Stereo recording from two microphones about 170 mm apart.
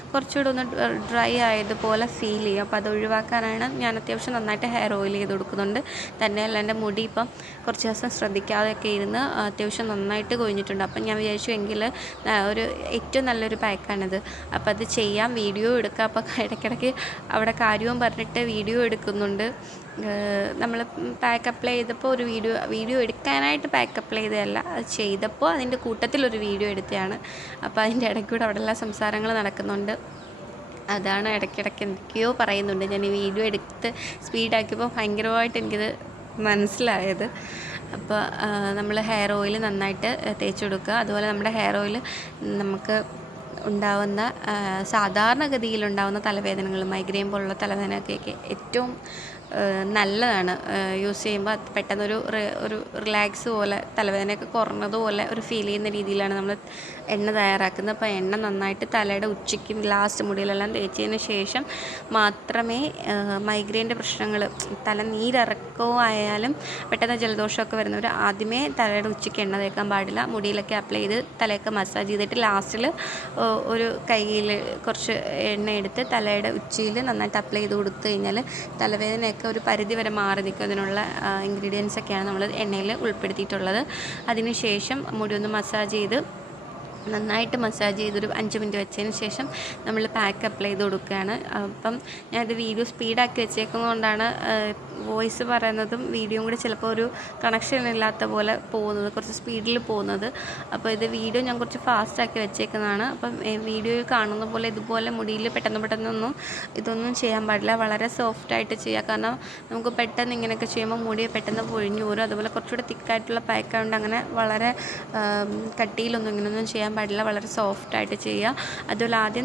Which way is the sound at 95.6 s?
10° right (ahead or behind).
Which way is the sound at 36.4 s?
10° right (ahead or behind).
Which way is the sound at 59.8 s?
20° right (ahead or behind).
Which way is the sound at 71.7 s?
5° right (ahead or behind).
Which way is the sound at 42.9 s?
15° right (ahead or behind).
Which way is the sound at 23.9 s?
5° right (ahead or behind).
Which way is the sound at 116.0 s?
Centre (ahead or behind).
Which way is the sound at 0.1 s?
10° right (ahead or behind).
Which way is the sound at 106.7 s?
15° right (ahead or behind).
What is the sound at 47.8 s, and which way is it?
Speech, 5° right (ahead or behind).